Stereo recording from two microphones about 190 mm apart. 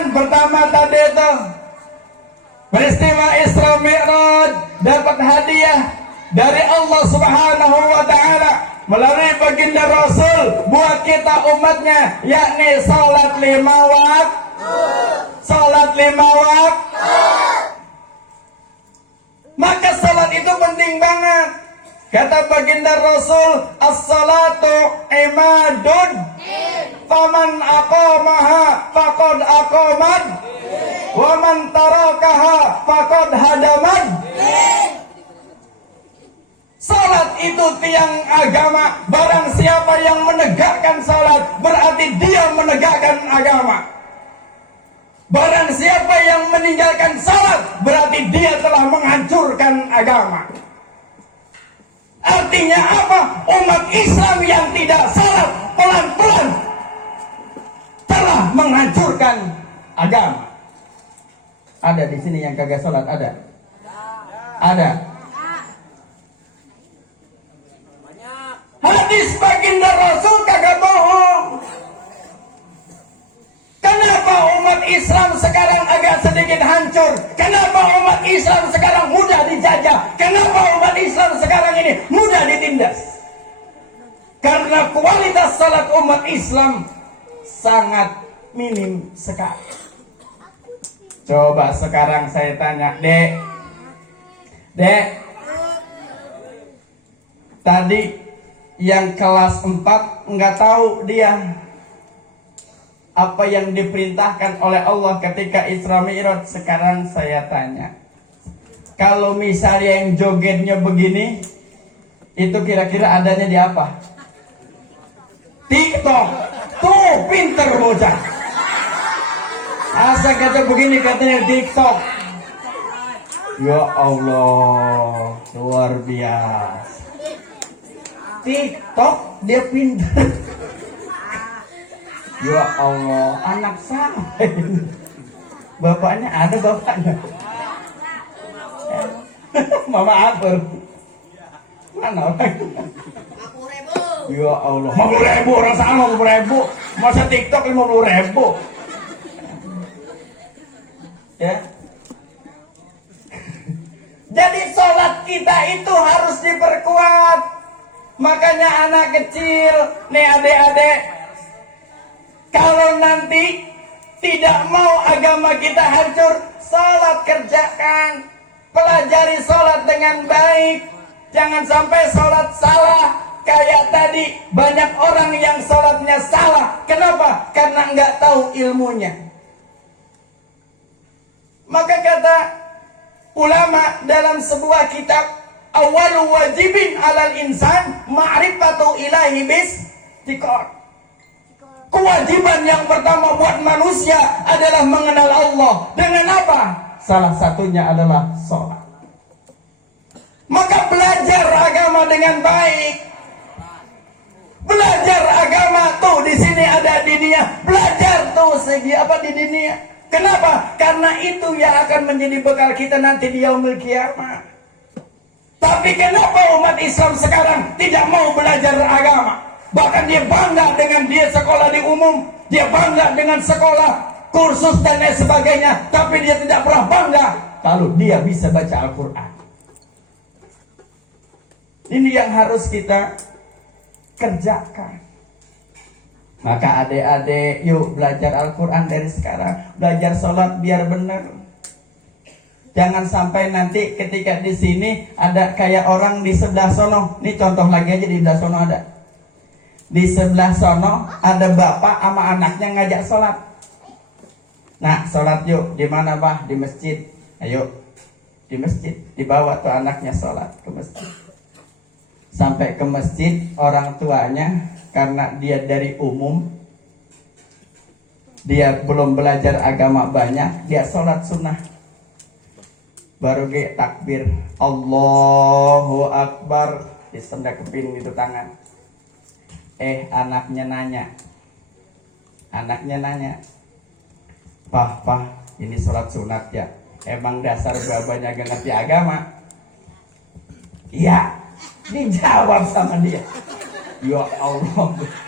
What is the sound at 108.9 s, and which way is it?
A man's voice, 45° left (ahead or behind).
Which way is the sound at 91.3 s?
45° left (ahead or behind).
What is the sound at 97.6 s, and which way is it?
A man's voice, 45° left (ahead or behind).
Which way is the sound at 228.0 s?
45° left (ahead or behind).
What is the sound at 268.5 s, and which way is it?
A man's voice, 45° left (ahead or behind).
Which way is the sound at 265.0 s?
45° left (ahead or behind).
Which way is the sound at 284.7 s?
45° left (ahead or behind).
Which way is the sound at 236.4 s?
45° left (ahead or behind).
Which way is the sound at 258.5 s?
45° left (ahead or behind).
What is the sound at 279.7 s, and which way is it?
Mantra, 45° left (ahead or behind).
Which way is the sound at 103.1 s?
45° left (ahead or behind).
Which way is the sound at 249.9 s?
45° left (ahead or behind).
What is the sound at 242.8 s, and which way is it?
Speech, 45° left (ahead or behind).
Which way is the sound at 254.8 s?
45° left (ahead or behind).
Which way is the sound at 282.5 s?
45° left (ahead or behind).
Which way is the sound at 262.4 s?
45° left (ahead or behind).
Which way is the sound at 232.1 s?
45° left (ahead or behind).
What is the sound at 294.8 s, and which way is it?
Mantra, 50° left (ahead or behind).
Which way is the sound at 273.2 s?
45° left (ahead or behind).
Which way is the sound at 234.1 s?
45° left (ahead or behind).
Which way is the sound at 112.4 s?
45° left (ahead or behind).